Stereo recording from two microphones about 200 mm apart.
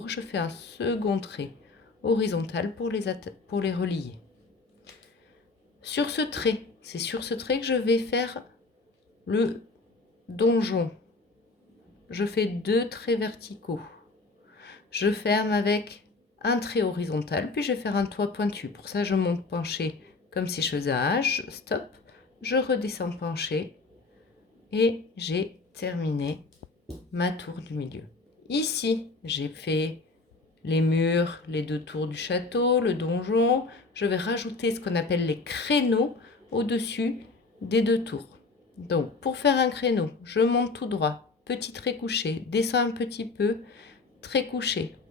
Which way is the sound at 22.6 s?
55° left (ahead or behind).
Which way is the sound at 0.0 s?
60° left (ahead or behind).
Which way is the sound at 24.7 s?
55° left (ahead or behind).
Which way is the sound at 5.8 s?
60° left (ahead or behind).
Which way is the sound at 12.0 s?
55° left (ahead or behind).